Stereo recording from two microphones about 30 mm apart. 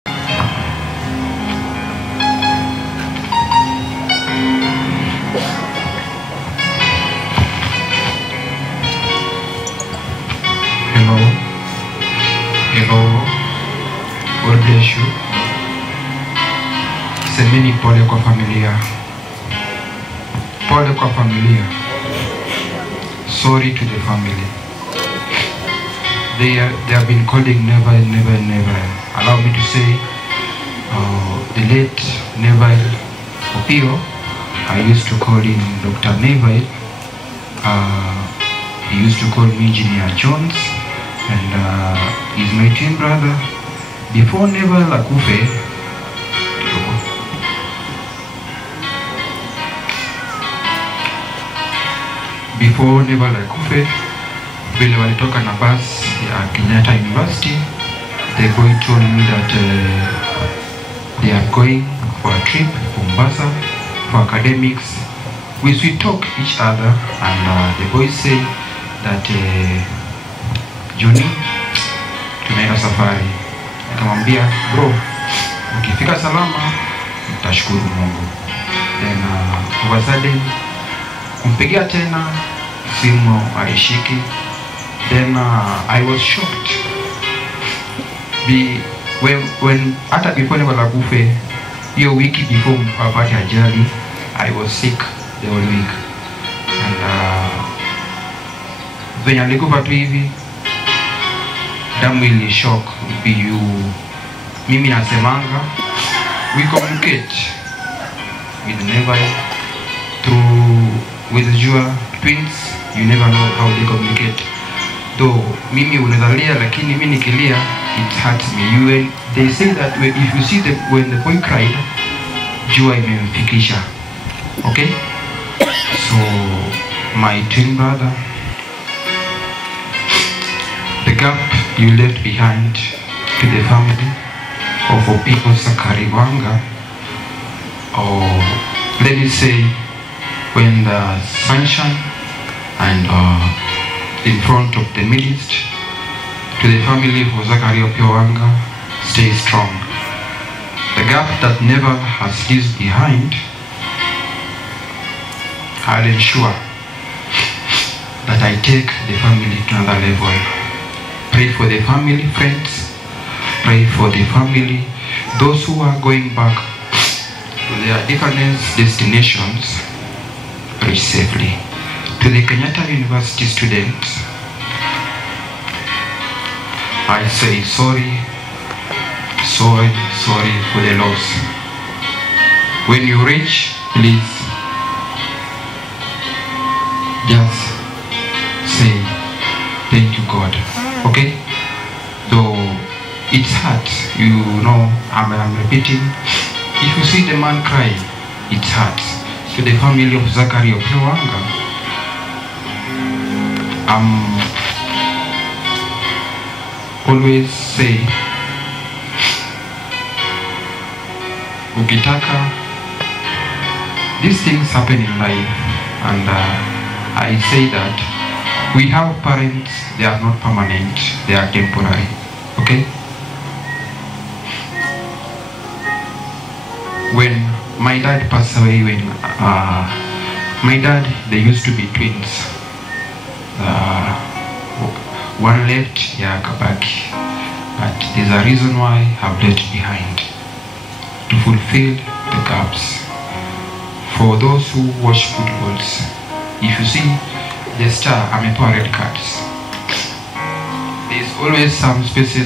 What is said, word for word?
Wodeshu semeni pole kwa familia, pole kwa familia. Sorry to the family. They are, they have been calling never, never, never. Allow me to say, uh, the late Neville Opio, I used to call him Doctor Neville. Uh, he used to call me Engineer Jones, and uh, he's my twin brother. Before Neville akufe, before Neville akufe, vile walitoka na bus ya Kenyatta University, the boy told me that uh, they are going for a trip from Mombasa for academics. We we talk each other, and uh, the boy say that uh, Johnny, tunaenda safari. Nikamwambia, bro, ukifika salama utashukuru Mungu. Then uh, over sudden kumpigia tena simu aishiki. Then uh, I was shocked. Be when when hata before Neville akufe, hiyo wiki before apate ajali, I was sick the whole week. And uh, venye alikufa tu hivi, damu ili shock. You, mimi nasemanga, we communicate with Neville through with your twins. You never know how they communicate. Though mimi unazalia, lakini mimi nikilia, it hurts me. You will, they say that if you see the when the boy cried, jua imemfikisha. Okay? So my twin brother, the gap you left behind to the family of Opio Sakariwanga, or let me say, when the sunshine and uh, in front of the Middle East, to the family of Zakari Opio, stay strong. The gap that never has leaves behind, I'll ensure that I take the family to another level. Pray for the family, friends. Pray for the family, those who are going back to their different destinations, reach safely. To the Kenyatta University students, I say sorry, sorry, sorry for the loss. When you reach, please just say thank you God, okay? So it's hard, you know, I'm, I'm repeating. If you see the man cry, it hurts. To the family of Zakari Opio, I'm always say, ukitaka, these things happen in life, and uh, I say that we have parents, they are not permanent, they are temporary, okay? When my dad passed away, when uh, my dad, they used to be twins. Uh, one left, yeah, kabaki. But there's a reason why I've left behind, to fulfill the gaps. For those who watch footballs, if you see the star, I'm a red cards. There's always some spaces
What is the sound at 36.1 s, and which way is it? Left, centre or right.
Speech, centre.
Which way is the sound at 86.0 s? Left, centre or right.
Left.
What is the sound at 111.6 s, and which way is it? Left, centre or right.
Speech, centre.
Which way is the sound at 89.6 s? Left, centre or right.
Centre.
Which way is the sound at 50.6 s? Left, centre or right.
Left.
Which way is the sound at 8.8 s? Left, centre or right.
Left.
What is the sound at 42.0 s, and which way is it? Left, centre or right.
Speech, centre.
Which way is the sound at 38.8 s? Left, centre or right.
Left.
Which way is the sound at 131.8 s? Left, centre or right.
Centre.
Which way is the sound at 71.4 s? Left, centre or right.
Centre.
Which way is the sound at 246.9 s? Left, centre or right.
Centre.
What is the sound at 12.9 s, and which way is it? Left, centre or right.
Music, left.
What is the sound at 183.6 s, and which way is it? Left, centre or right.
Music, centre.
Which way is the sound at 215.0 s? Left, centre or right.
Left.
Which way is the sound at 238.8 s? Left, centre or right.
Centre.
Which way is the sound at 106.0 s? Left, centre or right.
Centre.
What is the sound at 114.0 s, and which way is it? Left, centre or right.
Speech, left.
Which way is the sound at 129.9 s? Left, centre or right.
Left.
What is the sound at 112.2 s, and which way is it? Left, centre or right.
Speech, left.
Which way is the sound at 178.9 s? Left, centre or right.
Centre.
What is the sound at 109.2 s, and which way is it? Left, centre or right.
Speech, centre.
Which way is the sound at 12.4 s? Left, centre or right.
Centre.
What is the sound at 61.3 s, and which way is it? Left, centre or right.
Music, centre.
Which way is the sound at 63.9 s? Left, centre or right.
Left.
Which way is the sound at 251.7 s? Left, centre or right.
Centre.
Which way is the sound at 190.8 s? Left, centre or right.
Left.